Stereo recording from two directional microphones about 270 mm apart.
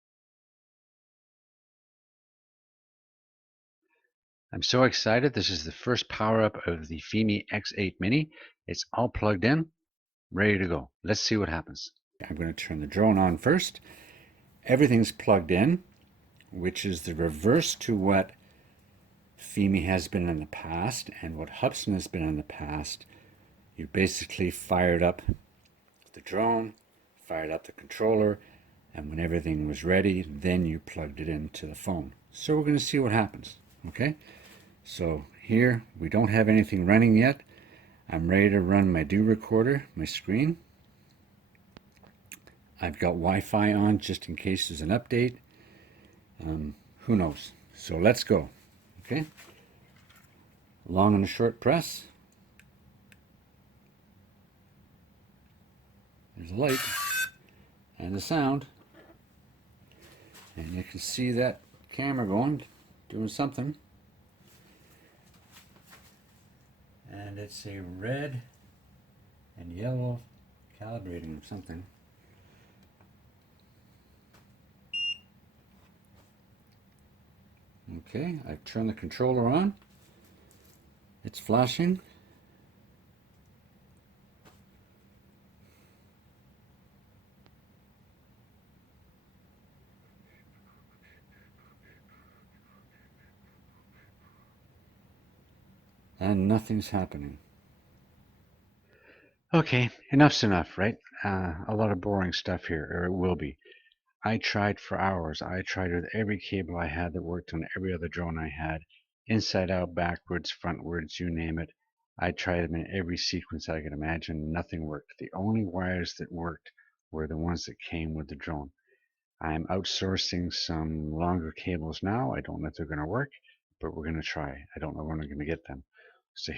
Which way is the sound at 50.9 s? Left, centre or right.
Right.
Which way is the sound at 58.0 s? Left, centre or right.
Right.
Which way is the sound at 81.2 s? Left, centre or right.
Right.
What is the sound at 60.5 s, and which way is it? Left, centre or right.
Speech, right.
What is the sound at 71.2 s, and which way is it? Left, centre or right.
Speech, right.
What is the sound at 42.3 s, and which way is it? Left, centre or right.
Speech, right.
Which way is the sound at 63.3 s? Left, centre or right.
Centre.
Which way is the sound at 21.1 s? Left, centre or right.
Right.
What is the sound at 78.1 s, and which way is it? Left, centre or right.
Speech, right.